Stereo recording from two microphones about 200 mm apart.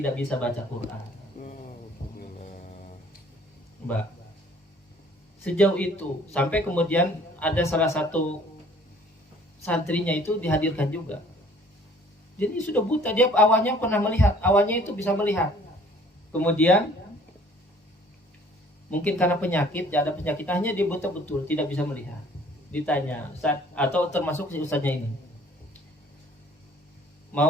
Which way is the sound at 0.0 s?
5° left (ahead or behind).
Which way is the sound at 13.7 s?
10° left (ahead or behind).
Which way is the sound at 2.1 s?
40° left (ahead or behind).